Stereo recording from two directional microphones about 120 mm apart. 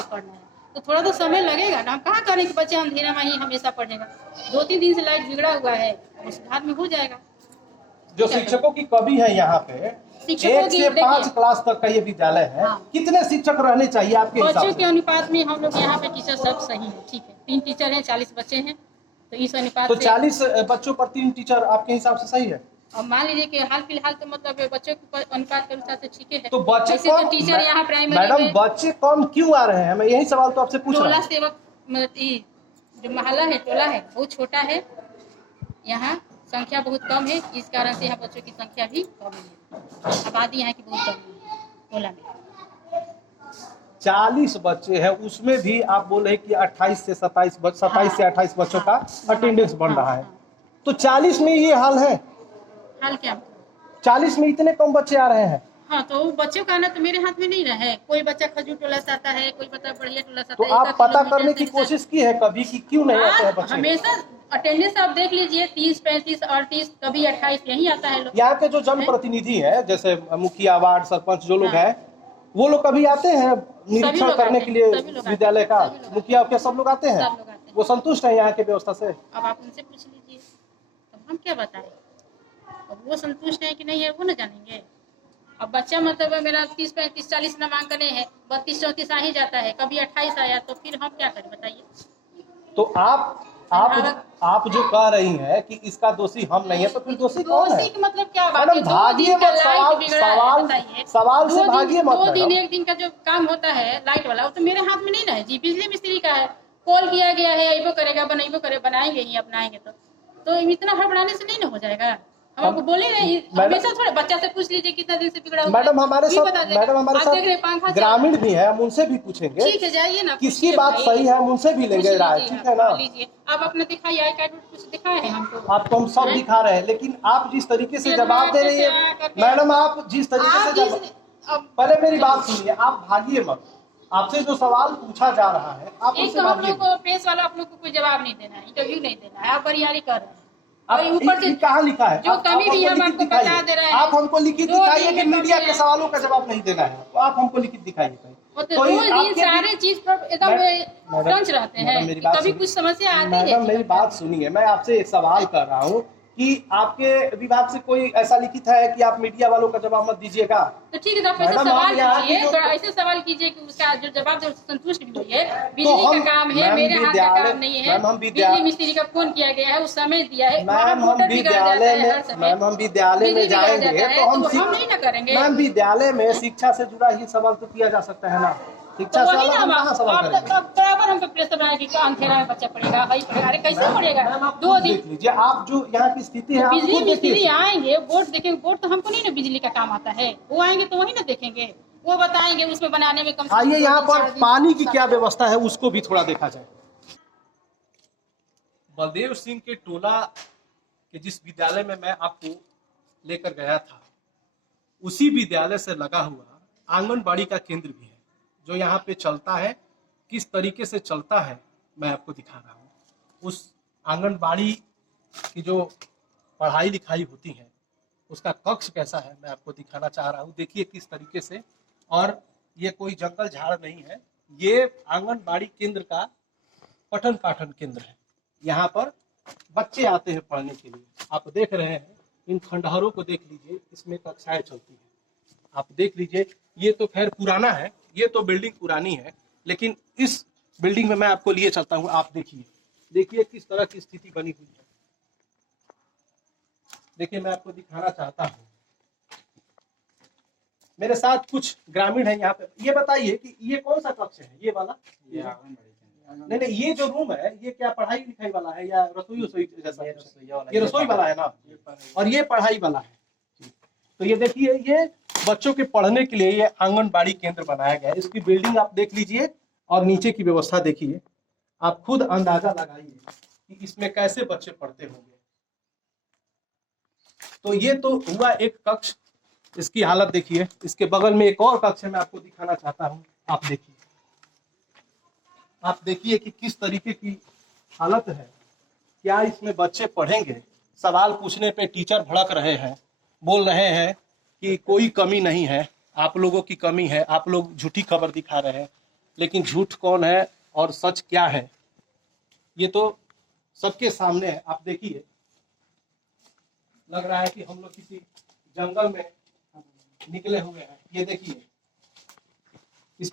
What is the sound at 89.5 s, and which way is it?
A woman's voice, 35° right (ahead or behind).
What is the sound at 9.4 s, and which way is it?
Music, 25° right (ahead or behind).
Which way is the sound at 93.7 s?
35° right (ahead or behind).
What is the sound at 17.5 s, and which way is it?
Music, 30° right (ahead or behind).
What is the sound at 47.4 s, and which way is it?
A woman's voice, 35° right (ahead or behind).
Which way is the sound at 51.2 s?
25° left (ahead or behind).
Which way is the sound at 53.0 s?
35° right (ahead or behind).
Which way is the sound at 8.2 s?
30° right (ahead or behind).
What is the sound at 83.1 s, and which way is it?
A woman's voice, 40° right (ahead or behind).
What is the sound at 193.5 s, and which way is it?
A woman's voice, 30° left (ahead or behind).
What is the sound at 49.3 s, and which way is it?
A woman's voice, 35° right (ahead or behind).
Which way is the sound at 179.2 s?
35° right (ahead or behind).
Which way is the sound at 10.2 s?
35° right (ahead or behind).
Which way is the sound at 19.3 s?
35° right (ahead or behind).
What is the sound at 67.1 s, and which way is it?
A woman's voice, 35° right (ahead or behind).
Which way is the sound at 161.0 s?
40° right (ahead or behind).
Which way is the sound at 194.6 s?
35° right (ahead or behind).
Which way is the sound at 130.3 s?
30° right (ahead or behind).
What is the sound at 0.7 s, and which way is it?
A woman's voice, 35° right (ahead or behind).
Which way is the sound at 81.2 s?
35° right (ahead or behind).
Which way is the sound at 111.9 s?
40° right (ahead or behind).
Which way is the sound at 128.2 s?
40° right (ahead or behind).